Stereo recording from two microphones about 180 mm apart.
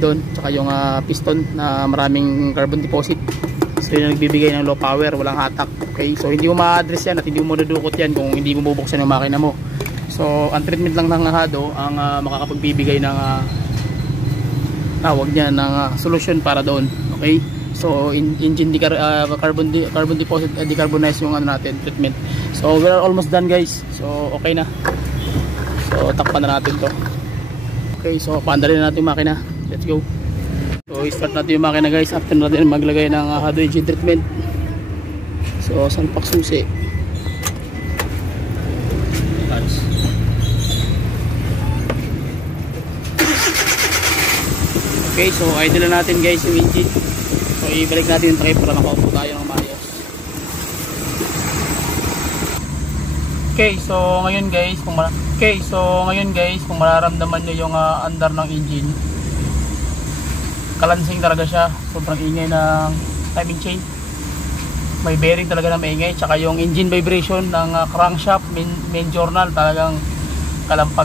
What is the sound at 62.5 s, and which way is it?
Speech, 15° right (ahead or behind).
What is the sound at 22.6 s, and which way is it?
Speech, 25° right (ahead or behind).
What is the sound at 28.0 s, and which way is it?
Speech, 25° right (ahead or behind).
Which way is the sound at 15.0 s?
15° right (ahead or behind).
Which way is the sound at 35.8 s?
20° right (ahead or behind).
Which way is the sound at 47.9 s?
15° left (ahead or behind).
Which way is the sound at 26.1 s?
35° right (ahead or behind).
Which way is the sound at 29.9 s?
5° right (ahead or behind).